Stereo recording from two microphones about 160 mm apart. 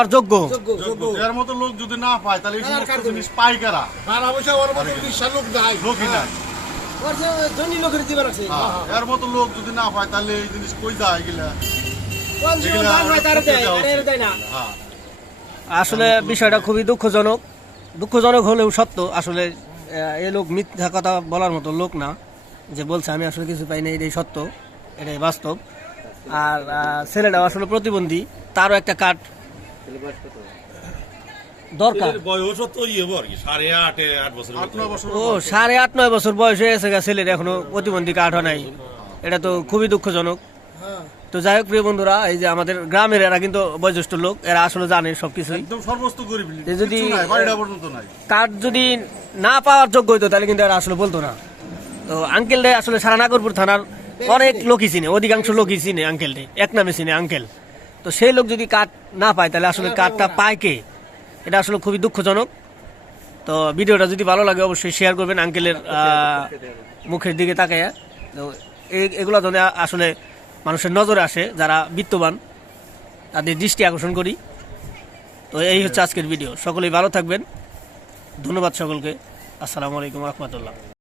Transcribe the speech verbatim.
যোগ্য এর মতো লোক যদি না পায় তাহলে এই সমস্ত জিনিস পায় কারা? আর অবশ্য ওর মতো বিশাল লোক নাই, লোকই নাই, ওর ধনী লোকের জীবন আছে। এর মতো লোক যদি না পায় তাহলে এই জিনিস কই যায় এগুলা? কোন জীবন ভাই তার দেয় আর দেয় না। হ্যাঁ, আসলে বিষয়টা খুবই দুঃখজনক, দুঃখজনক হলেও সত্য। আসলে এই লোক মিথ্যা কথা বলার মতো লোক না, যে বলছে আমি আসলে কিছু পাই না, এটাই সত্য, এটাই বাস্তব। আর ছেলেটা আসলে প্রতিবন্ধী, তারও একটা কার্ড দরকার। ও সাড়ে আট নয় বছর বয়স হয়ে গেছে ছেলের, এখনো প্রতিবন্ধী কার্ড হয় নাই, এটা তো খুবই দুঃখজনক। তো যাই হোক প্রিয় বন্ধুরা, এই যে আমাদের গ্রামের এরা কিন্তু বয়োজ্যেষ্ঠ লোক, এরা আসলে জানে সবকিছুই। যদি কার্ড যদি না পাওয়ার যোগ্য হইতো তাহলে কিন্তু এরা আসলে বলতো না। তো আঙ্কেলটা আসলে সারা নাগরপুর থানার অনেক লোকই চিনে, অধিকাংশ লোকই চিনে আঙ্কেলটে, এক নামে চিনে আঙ্কেল। তো সেই লোক যদি কার্ড না পায় তাহলে আসলে কার্ডটা পায় কে? এটা আসলে খুবই দুঃখজনক। তো ভিডিওটা যদি ভালো লাগে অবশ্যই শেয়ার করবেন আঙ্কেলের মুখের দিকে তাকাইয়া। তো এগুলো যদি আসলে মানুষের নজরে আসে, যারা বিত্তবান তাদের দৃষ্টি আকর্ষণ করি। তো এই হচ্ছে আজকের ভিডিও। সকলেই ভালো থাকবেন, ধন্যবাদ সকলকে। আসসালামু আলাইকুম রহমতুল্লাহ।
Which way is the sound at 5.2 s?
30° right (ahead or behind).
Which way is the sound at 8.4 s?
10° left (ahead or behind).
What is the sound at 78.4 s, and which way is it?
Speech, 5° right (ahead or behind).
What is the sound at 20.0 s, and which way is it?
Speech, 20° left (ahead or behind).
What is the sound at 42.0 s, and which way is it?
Speech, 20° right (ahead or behind).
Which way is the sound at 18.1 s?
10° right (ahead or behind).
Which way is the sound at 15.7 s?
Centre (ahead or behind).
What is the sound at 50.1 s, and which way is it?
Speech, 15° right (ahead or behind).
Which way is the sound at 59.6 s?
Centre (ahead or behind).